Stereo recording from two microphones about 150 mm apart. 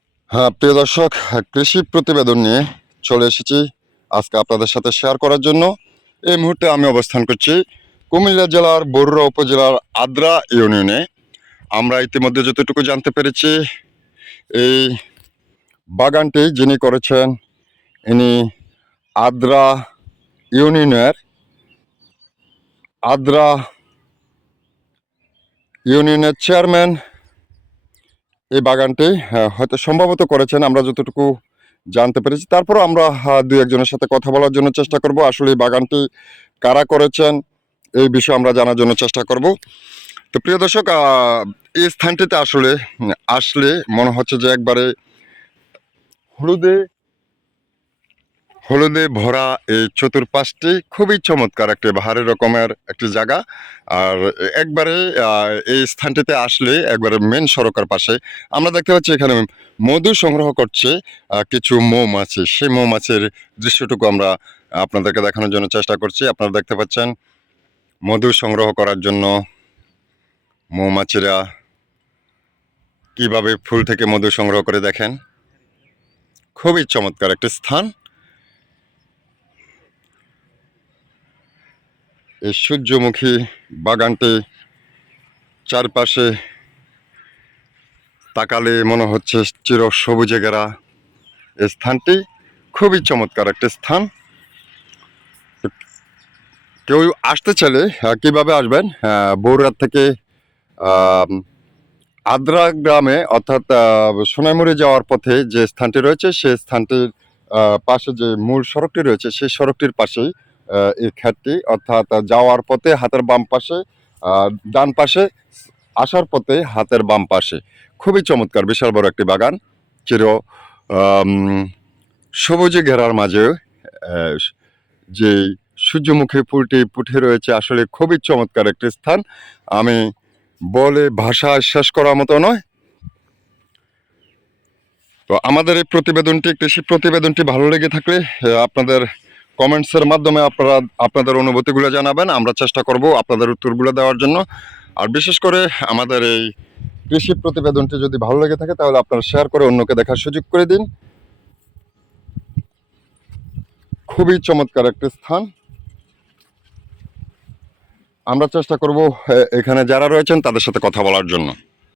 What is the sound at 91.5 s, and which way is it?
Speech, 20° right (ahead or behind).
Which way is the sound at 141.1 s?
15° right (ahead or behind).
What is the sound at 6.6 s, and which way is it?
A man's voice, 20° right (ahead or behind).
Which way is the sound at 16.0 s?
15° left (ahead or behind).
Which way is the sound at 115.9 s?
5° left (ahead or behind).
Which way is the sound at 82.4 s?
35° right (ahead or behind).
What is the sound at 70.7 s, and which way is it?
Speech, 20° right (ahead or behind).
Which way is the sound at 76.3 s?
25° right (ahead or behind).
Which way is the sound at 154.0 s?
10° right (ahead or behind).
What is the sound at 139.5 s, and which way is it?
Speech, 25° right (ahead or behind).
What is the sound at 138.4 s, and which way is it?
Speech, 5° left (ahead or behind).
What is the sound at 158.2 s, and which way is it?
A man's voice, 10° right (ahead or behind).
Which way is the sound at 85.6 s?
30° right (ahead or behind).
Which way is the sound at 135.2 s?
Centre (ahead or behind).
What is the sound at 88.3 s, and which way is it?
Speech, 10° right (ahead or behind).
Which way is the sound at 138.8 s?
20° right (ahead or behind).